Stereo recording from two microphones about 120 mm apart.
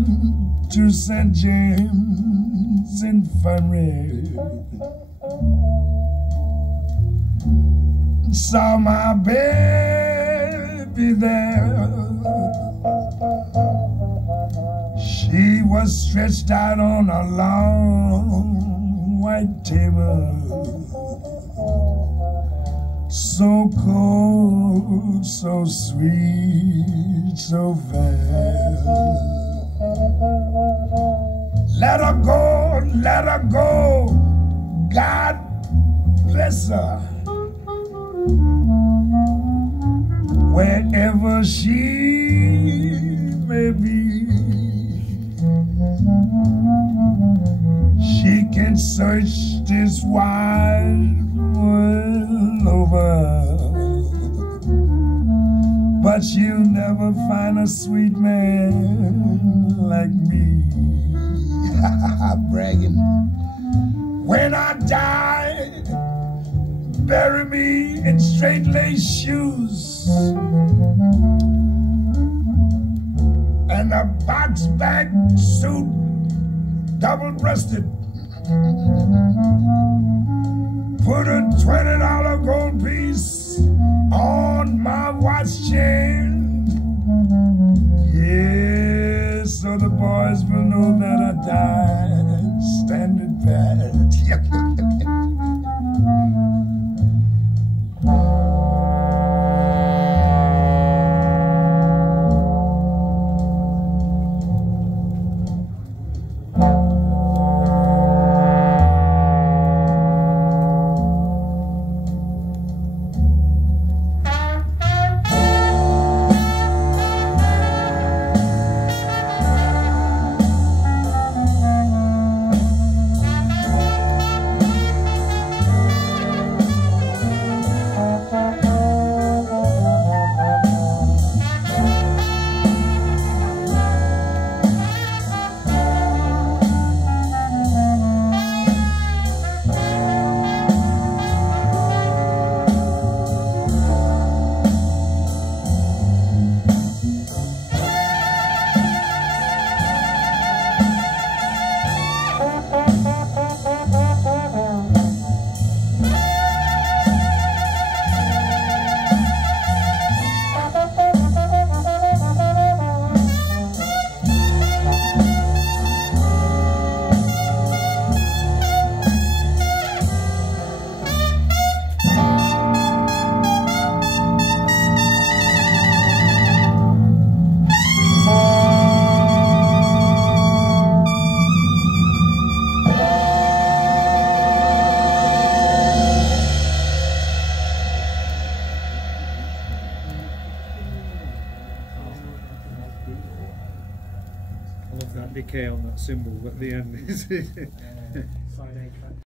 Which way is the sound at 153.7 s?
55° right (ahead or behind).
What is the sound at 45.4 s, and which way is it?
Music, 35° left (ahead or behind).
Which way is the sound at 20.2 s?
35° left (ahead or behind).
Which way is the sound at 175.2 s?
35° left (ahead or behind).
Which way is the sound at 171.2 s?
35° left (ahead or behind).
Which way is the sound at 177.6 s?
35° left (ahead or behind).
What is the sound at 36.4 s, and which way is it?
Music, 35° left (ahead or behind).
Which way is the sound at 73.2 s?
35° left (ahead or behind).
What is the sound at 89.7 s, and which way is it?
Music, 35° left (ahead or behind).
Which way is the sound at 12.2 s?
50° right (ahead or behind).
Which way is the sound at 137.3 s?
35° left (ahead or behind).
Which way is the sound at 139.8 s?
35° left (ahead or behind).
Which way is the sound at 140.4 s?
55° right (ahead or behind).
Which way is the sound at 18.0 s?
35° left (ahead or behind).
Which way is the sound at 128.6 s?
35° left (ahead or behind).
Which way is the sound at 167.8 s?
35° left (ahead or behind).